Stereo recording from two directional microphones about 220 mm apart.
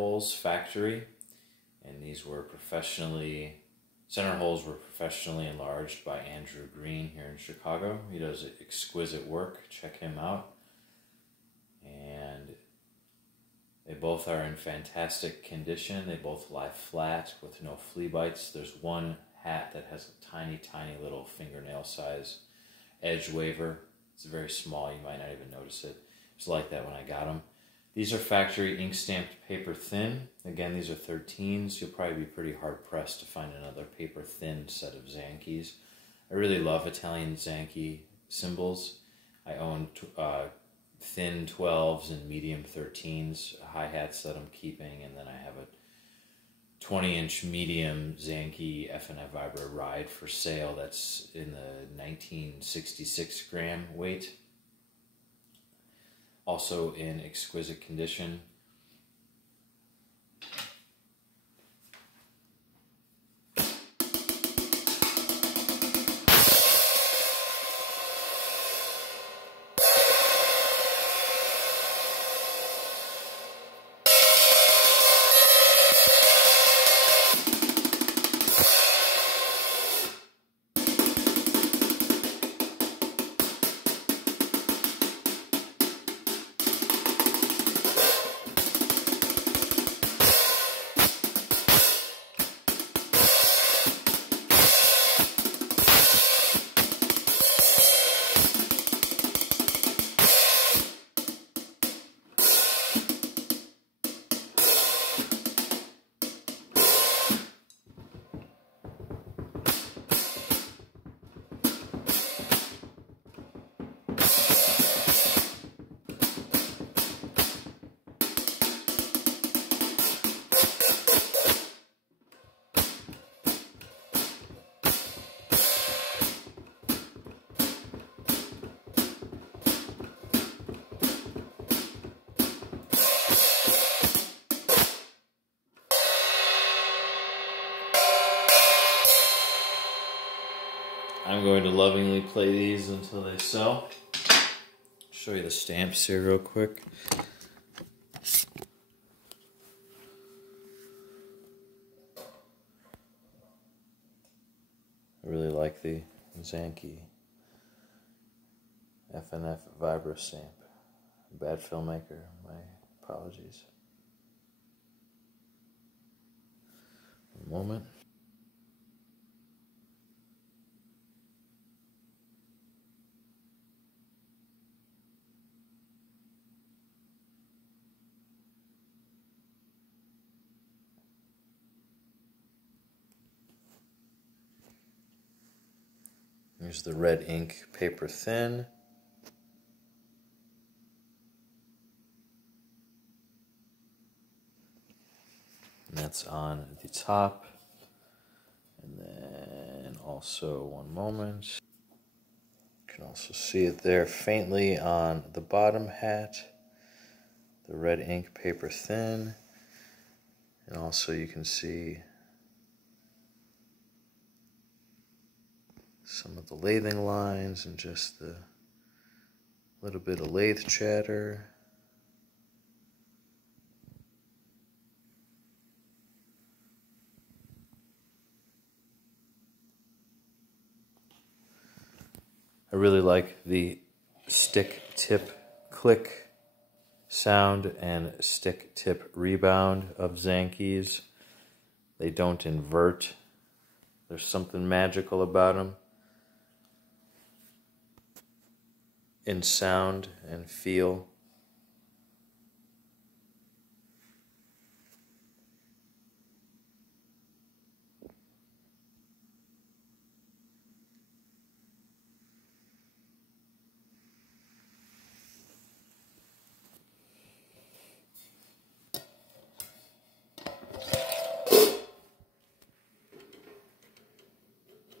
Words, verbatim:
holes factory, and these were professionally, center holes were professionally enlarged by Andrew Green here in Chicago. He does exquisite work. Check him out. And they both are in fantastic condition. They both lie flat with no flea bites. There's one hat that has a tiny, tiny little fingernail size edge waver. It's very small. You might not even notice it. It's like that when I got them. These are factory ink stamped paper thin. Again, these are thirteens. You'll probably be pretty hard pressed to find another paper thin set of Zanchis. I really love Italian Zanchi symbols. I own uh, thin twelves and medium thirteens, hi-hats that I'm keeping, and then I have a twenty inch medium Zanchi F N F Vibra ride for sale that's in the nineteen sixty-six gram weight. Also in exquisite condition. I'm going to lovingly play these until they sell. Show you the stamps here real quick. I really like the Zanchi F N F Vibra stamp. Bad filmmaker, my apologies. A moment. Here's the red ink paper thin. And that's on the top. And then also, one moment. You can also see it there faintly on the bottom hat. The red ink paper thin. And also you can see some of the lathing lines and just the little bit of lathe chatter. I really like the stick tip click sound and stick tip rebound of Zanchis. They don't invert. There's something magical about them in sound and feel.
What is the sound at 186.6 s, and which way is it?
Speech, centre (ahead or behind).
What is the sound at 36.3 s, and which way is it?
Speech, 25° left (ahead or behind).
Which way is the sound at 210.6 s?
Centre (ahead or behind).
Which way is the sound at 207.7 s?
Centre (ahead or behind).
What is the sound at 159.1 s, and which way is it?
Speech, centre (ahead or behind).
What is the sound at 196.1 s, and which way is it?
Speech, centre (ahead or behind).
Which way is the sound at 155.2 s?
Centre (ahead or behind).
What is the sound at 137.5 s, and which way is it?
Music, 10° right (ahead or behind).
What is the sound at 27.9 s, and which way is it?
Speech, 25° left (ahead or behind).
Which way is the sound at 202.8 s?
5° left (ahead or behind).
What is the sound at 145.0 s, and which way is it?
Speech, 20° left (ahead or behind).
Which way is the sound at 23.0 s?
25° left (ahead or behind).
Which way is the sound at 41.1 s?
25° left (ahead or behind).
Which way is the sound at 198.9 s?
5° right (ahead or behind).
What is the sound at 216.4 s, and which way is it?
Speech, 10° left (ahead or behind).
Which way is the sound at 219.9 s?
10° left (ahead or behind).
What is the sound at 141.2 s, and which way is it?
Mantra, 30° left (ahead or behind).